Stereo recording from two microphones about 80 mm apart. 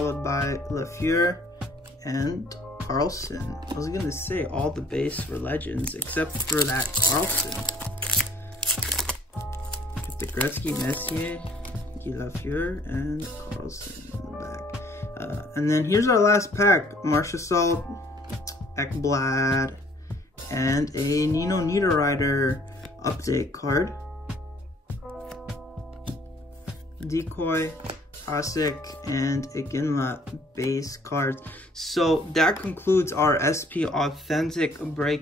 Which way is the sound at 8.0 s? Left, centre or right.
Centre.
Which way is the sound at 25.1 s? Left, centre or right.
Centre.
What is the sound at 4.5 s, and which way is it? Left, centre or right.
Speech, centre.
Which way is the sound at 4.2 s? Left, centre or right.
Left.